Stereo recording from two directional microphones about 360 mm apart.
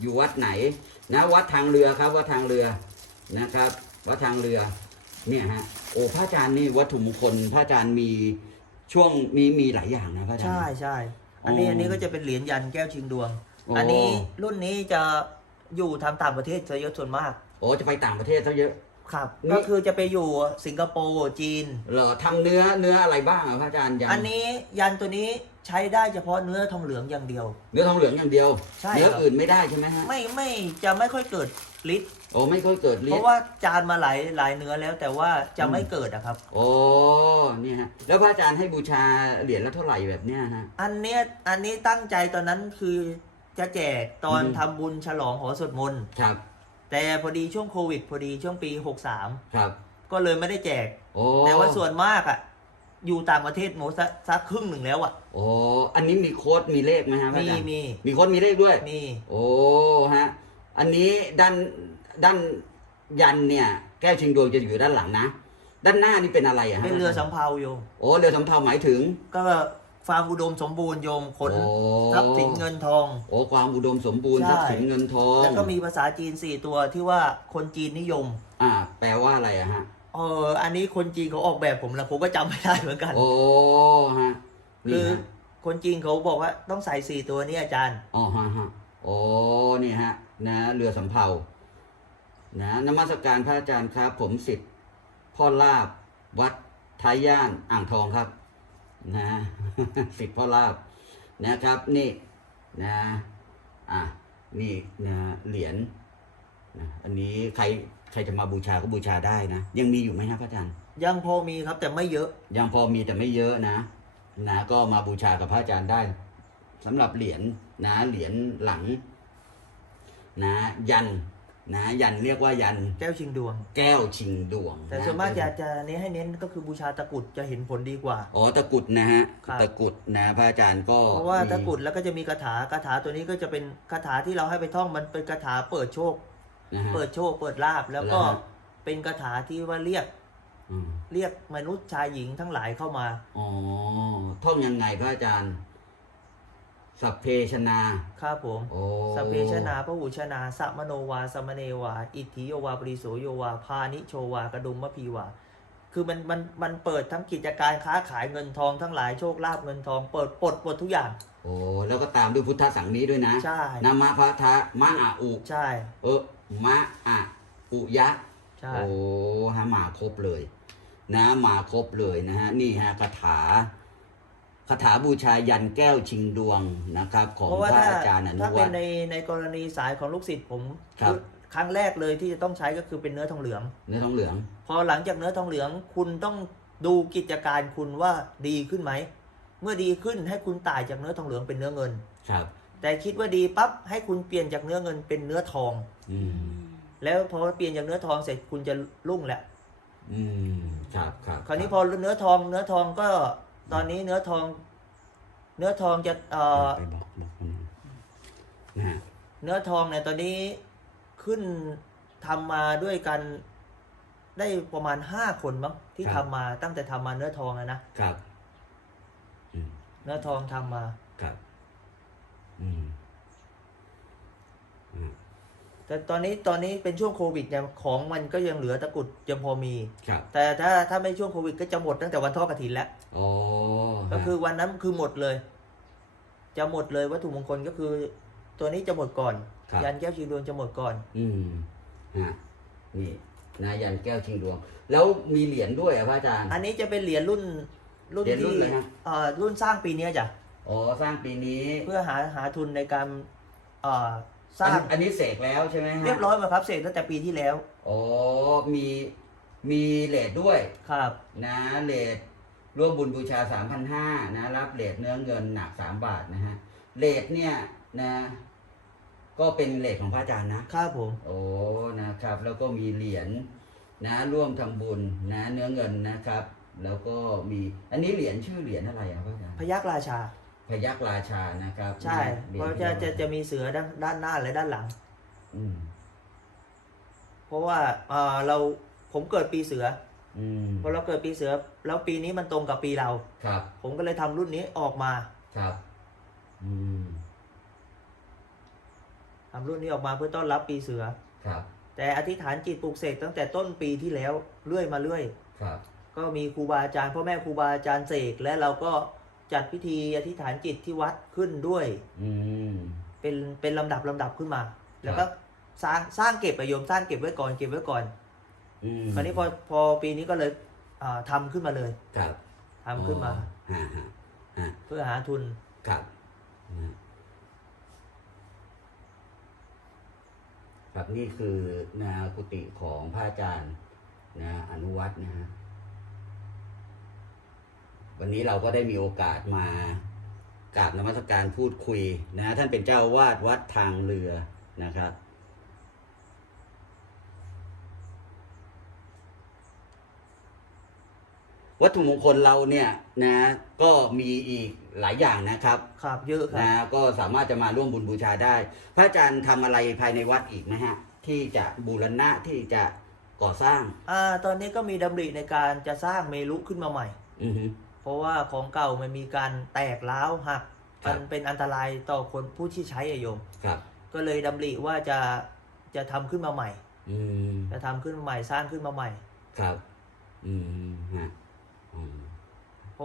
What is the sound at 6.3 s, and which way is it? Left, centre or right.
Speech, left.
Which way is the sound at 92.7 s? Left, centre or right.
Left.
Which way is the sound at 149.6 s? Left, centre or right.
Centre.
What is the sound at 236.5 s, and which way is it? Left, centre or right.
Speech, centre.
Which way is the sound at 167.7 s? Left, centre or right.
Left.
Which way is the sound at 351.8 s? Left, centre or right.
Left.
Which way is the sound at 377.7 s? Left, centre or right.
Centre.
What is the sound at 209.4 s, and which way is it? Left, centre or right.
Speech, centre.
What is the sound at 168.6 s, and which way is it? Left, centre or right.
A man's voice, centre.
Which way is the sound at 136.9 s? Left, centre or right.
Centre.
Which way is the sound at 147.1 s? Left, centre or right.
Left.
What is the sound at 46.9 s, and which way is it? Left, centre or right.
Speech, centre.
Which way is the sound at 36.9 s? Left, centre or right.
Left.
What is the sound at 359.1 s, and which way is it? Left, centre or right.
A man's voice, left.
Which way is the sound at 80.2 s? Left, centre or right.
Centre.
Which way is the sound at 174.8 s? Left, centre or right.
Left.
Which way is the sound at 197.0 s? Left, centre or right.
Centre.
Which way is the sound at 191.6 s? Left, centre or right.
Centre.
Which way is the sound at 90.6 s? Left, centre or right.
Left.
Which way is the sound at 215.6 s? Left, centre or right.
Centre.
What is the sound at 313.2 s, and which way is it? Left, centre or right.
Speech, centre.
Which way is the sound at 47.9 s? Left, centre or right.
Centre.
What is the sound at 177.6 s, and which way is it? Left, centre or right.
A man's voice, centre.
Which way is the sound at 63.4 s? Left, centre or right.
Left.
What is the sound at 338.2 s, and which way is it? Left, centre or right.
Speech, left.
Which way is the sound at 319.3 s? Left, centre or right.
Centre.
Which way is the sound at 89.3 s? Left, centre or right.
Left.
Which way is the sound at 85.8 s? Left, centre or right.
Centre.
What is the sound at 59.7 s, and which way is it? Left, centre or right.
A man's voice, left.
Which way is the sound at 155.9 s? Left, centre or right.
Centre.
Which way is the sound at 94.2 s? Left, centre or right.
Centre.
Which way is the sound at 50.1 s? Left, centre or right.
Centre.